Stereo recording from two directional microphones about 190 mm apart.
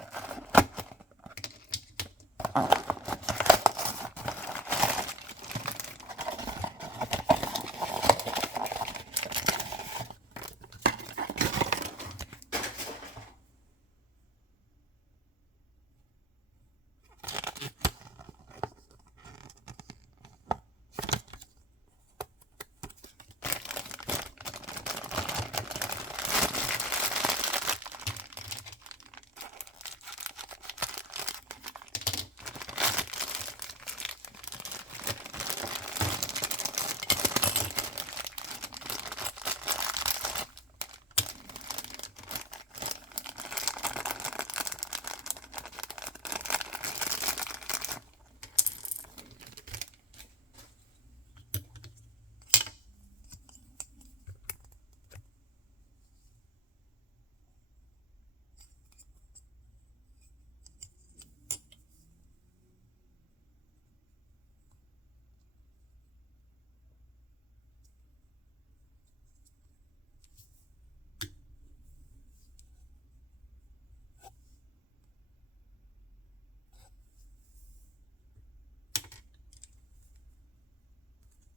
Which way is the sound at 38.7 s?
5° right (ahead or behind).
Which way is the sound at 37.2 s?
15° right (ahead or behind).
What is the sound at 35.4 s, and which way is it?
Crumpling, 15° right (ahead or behind).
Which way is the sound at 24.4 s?
Centre (ahead or behind).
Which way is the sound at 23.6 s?
Centre (ahead or behind).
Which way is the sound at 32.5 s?
Centre (ahead or behind).